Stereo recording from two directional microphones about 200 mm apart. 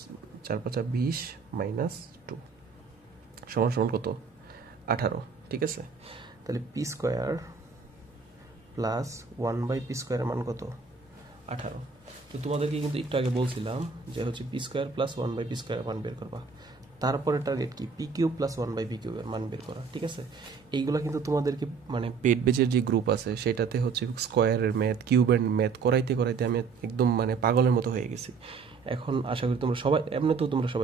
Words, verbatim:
চার পাঁচা বিশ মাইনাস টু সমান সমান কত আঠারো ঠিক আছে তাহলে P square plus one by P স্কয়ারের মান কত আঠারো তো তোমাদেরকে কিন্তু একটু আগে বলছিলাম যে হচ্ছে P square plus one by P স্কয়ারের মান বের করবা তারপরে টার্গেট কি P cube plus one by P কিউবের মান বের করা ঠিক আছে এইগুলা কিন্তু তোমাদেরকে মানে পেড বেচের যে গ্রুপ আছে সেটাতে হচ্ছে স্কয়ারের ম্যাথ কিউবের ম্যাথ করাইতে করাইতে আমি একদম মানে পাগলের মতো হয়ে গেছি এখন আশা করি তোমরা সবাই এমনি তো তোমরা সবাই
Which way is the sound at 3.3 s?
50° right (ahead or behind).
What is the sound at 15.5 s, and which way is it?
Speech, 20° right (ahead or behind).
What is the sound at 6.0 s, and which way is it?
Speech, 25° right (ahead or behind).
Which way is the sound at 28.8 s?
25° right (ahead or behind).